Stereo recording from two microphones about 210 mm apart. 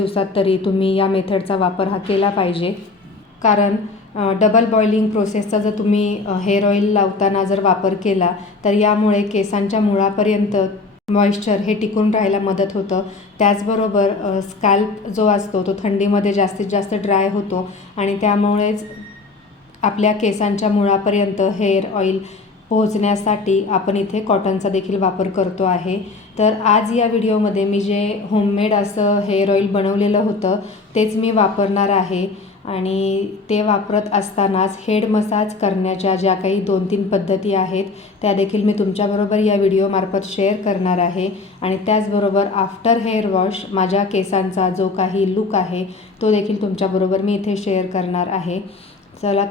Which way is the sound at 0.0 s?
25° left (ahead or behind).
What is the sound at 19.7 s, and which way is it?
A woman's voice, 35° left (ahead or behind).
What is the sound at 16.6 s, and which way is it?
A woman's voice, 35° left (ahead or behind).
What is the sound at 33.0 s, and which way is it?
A woman's voice, 30° left (ahead or behind).